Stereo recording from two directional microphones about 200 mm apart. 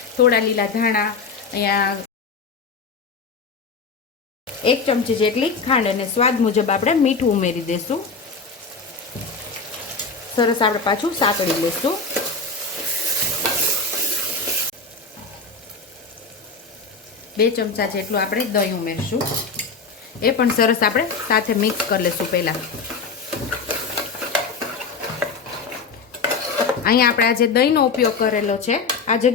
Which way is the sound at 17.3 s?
50° left (ahead or behind).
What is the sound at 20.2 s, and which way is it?
A woman's voice, 45° left (ahead or behind).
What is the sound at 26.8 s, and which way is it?
A woman's voice, 50° left (ahead or behind).